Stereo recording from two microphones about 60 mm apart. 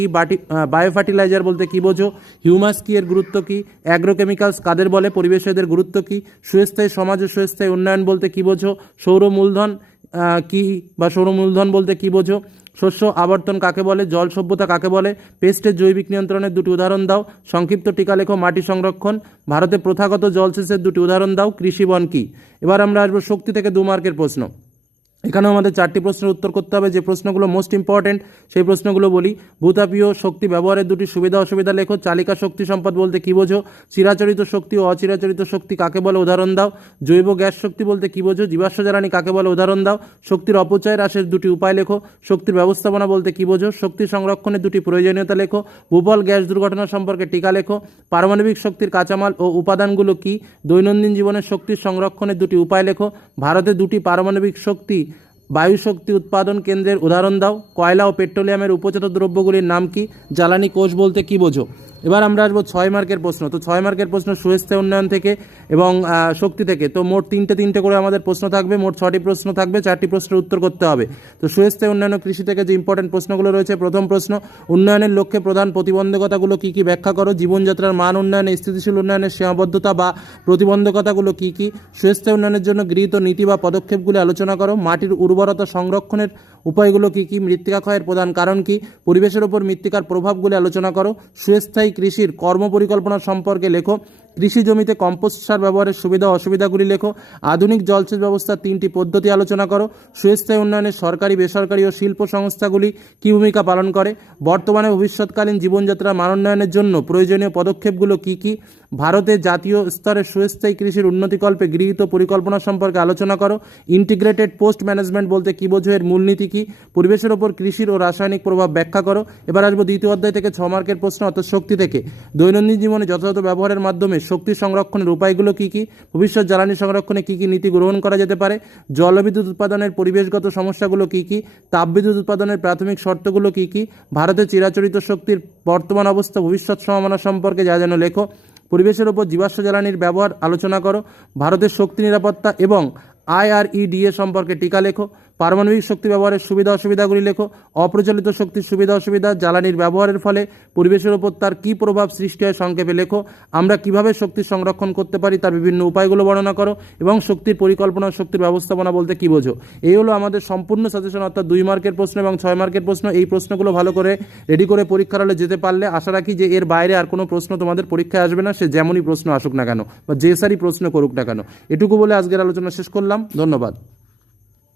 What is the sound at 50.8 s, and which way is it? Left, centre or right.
A man's voice, right.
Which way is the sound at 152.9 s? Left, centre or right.
Right.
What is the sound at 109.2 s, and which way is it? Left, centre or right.
Speech, right.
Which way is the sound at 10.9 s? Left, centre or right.
Right.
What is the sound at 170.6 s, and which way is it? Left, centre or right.
A man's voice, right.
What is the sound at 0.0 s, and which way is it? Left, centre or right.
Speech, right.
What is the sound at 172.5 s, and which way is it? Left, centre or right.
Speech, right.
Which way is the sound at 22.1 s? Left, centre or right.
Right.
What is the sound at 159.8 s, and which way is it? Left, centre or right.
A man's voice, right.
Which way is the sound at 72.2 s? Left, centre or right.
Right.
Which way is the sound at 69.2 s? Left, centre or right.
Right.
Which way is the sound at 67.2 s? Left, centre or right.
Right.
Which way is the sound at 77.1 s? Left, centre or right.
Right.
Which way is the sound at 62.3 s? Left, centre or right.
Right.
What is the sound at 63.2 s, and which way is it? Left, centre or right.
Speech, right.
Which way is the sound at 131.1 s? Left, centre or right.
Right.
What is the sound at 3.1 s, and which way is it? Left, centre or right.
Speech, right.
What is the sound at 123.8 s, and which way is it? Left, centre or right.
Speech, right.